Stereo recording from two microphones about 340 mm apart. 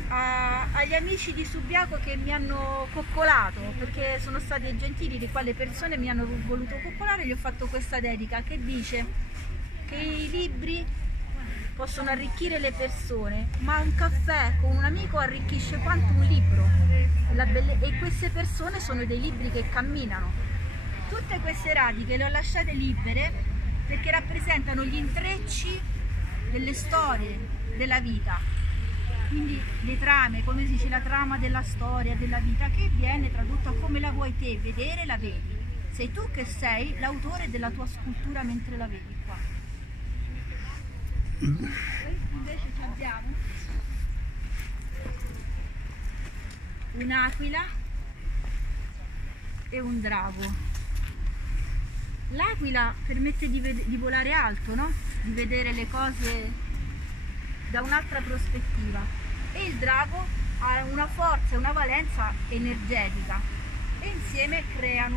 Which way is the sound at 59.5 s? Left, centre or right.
Right.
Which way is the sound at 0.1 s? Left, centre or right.
Right.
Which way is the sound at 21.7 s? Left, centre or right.
Right.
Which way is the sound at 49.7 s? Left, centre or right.
Right.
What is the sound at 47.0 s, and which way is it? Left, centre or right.
Speech, right.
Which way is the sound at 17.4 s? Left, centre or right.
Centre.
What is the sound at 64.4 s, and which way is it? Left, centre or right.
Speech, right.